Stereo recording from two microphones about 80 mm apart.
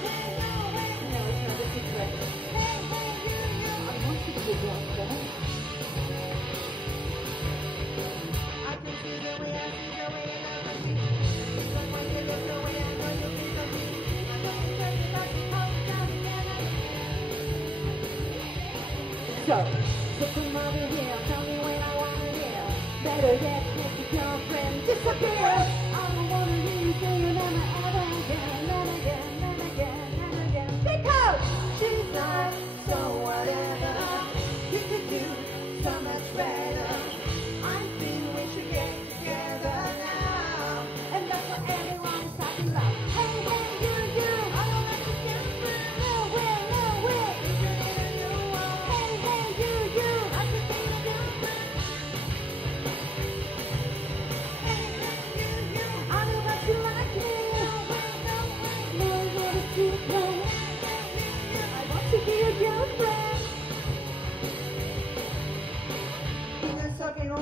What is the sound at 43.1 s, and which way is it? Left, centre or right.
Music, right.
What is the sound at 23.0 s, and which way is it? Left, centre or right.
Music, right.